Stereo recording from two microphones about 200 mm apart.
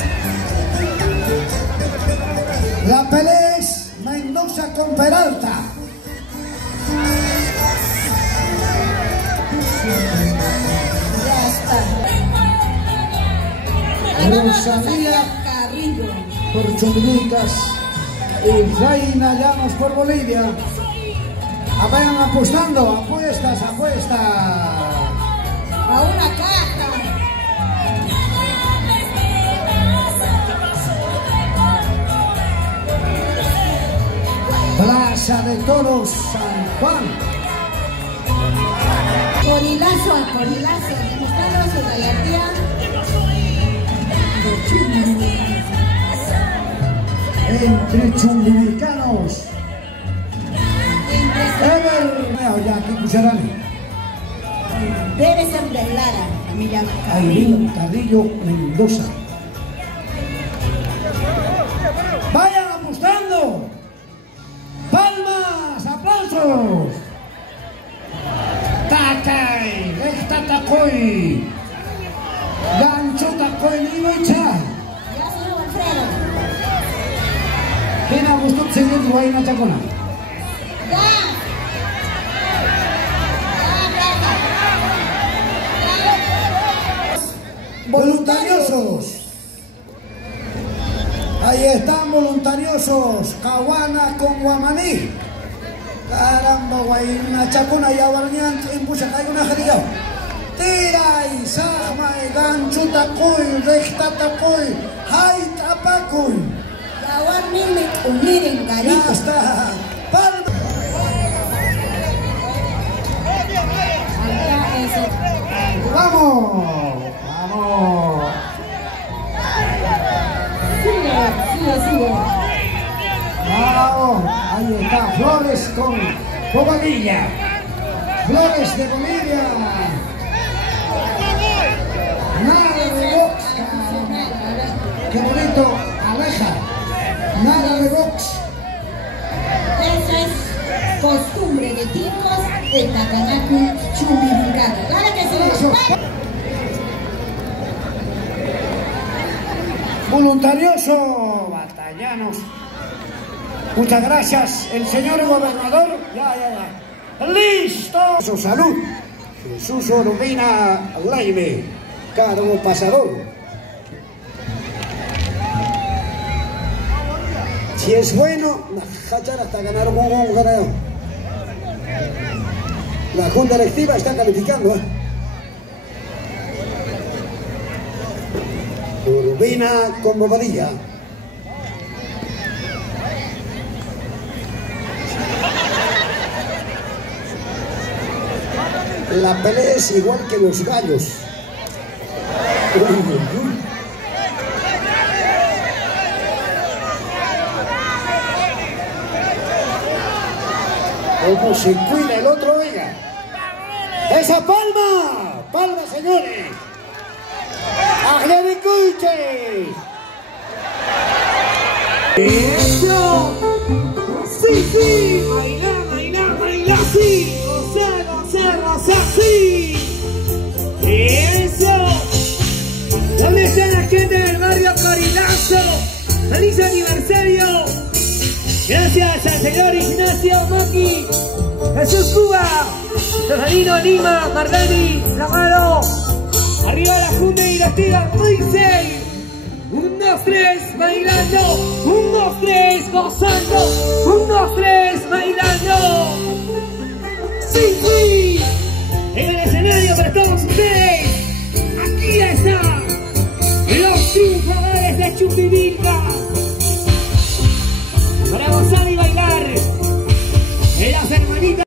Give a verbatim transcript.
La pelea es Mendoza con Peralta. Ya está. Rosalía Carrillo por Chumillicas y Reina Llanos por Bolivia. Vayan apostando, apuestas, apuestas. A una caja. Plaza de Toros, San Juan. Corilazo, corilazo, demostrando su gallardía. Entre chumbilicanos. Ever. Ya, aquí pusieron. Debe ser de Lara, familia Carrillo. Carrillo Mendoza. Vayan apostando. Palmas, aplausos. Takay, esta takoy. Gancho takoy ni mocha. Ya señor Alfredo. ¿Quién ha gustado seguir Guayna Chacona? Ya. Voluntariosos. Ahí están voluntariosos. Caguana con Guamaní. Caramba, guay, una chacona y aguarñan en pucha, hay una jeriga. Tira y sama y gancho tacoy, recta tacoy, hay tapacoy. Caguaní me unir en garito. Ya está. Palma. Vamos. Vamos. Sigue, sigue, sigue. Vamos. Ahí está Flores con Bobadilla. Flores de Bolivia. Nada de box. Qué bonito. Aleja. Nada de box. Eso es costumbre de ticos de Tatanacu Chumillicano. Claro que sí. Voluntarioso, batallanos. Muchas gracias, el señor gobernador. Ya, ya, ya. ¡Listo! Su salud. Jesús Urbina Laime, cargo pasador. Si es bueno, hasta ganar un gol ganador. La junta electiva está calificando, ¿eh? Urbina con Bobadilla. La pelea es igual que los gallos. Cómo se cuida el otro, oiga. ¡Esa palma! ¡Palma, señores! ¡Aglevicuche! ¡Eso! ¡Sí, sí! ¡Baila, baila, baila! ¡Sí! ¡Gozar, gozar, gozar! ¡Sí! ¡Eso! ¿Dónde está la gente del barrio Corilazo? ¡Feliz aniversario! Gracias al señor Ignacio Maki, Jesús Cuba, Rosalino Lima, Marlani, La Mano. Arriba la junta y los tigas, muy seis. Un, dos, tres, bailando. Un, dos, tres, gozando. Un, dos, tres, bailando. Sí, sí. En el escenario para todos ustedes. Aquí están los triunfadores de Chumbillicas. Para gozar y bailar. Ellas hermanitas.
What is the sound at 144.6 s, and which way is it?
Chatter, 55° right (ahead or behind).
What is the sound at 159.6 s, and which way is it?
A man's voice, 50° right (ahead or behind).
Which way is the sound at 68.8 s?
50° right (ahead or behind).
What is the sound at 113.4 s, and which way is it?
Vehicle, 45° left (ahead or behind).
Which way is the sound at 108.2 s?
55° right (ahead or behind).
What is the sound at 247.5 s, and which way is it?
Music, 20° right (ahead or behind).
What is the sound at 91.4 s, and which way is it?
A man's voice, 55° right (ahead or behind).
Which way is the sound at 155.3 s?
35° right (ahead or behind).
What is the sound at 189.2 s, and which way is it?
Speech, 35° right (ahead or behind).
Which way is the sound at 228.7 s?
40° right (ahead or behind).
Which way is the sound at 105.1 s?
55° right (ahead or behind).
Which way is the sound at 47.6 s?
55° right (ahead or behind).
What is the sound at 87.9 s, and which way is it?
Speech, 55° right (ahead or behind).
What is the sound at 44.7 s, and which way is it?
Music, 50° right (ahead or behind).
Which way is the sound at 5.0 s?
55° right (ahead or behind).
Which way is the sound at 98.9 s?
50° right (ahead or behind).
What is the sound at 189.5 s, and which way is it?
A man's voice, 50° right (ahead or behind).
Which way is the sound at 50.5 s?
50° right (ahead or behind).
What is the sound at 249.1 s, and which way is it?
Music, 35° right (ahead or behind).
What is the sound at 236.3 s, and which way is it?
Music, 30° left (ahead or behind).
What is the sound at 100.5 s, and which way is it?
Speech, 55° right (ahead or behind).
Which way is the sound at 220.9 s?
35° right (ahead or behind).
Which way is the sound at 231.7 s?
20° right (ahead or behind).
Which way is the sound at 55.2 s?
50° right (ahead or behind).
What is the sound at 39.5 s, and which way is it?
Music, 50° right (ahead or behind).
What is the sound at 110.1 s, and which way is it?
Music, 60° right (ahead or behind).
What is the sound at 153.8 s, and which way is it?
A man's voice, 50° right (ahead or behind).